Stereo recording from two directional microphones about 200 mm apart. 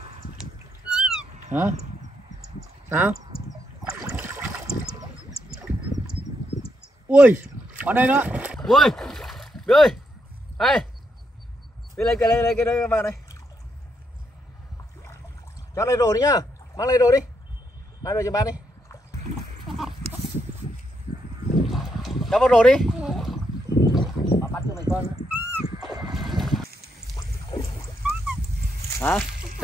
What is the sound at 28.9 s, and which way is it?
Speech, 10° left (ahead or behind).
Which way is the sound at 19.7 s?
Centre (ahead or behind).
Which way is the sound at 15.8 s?
15° left (ahead or behind).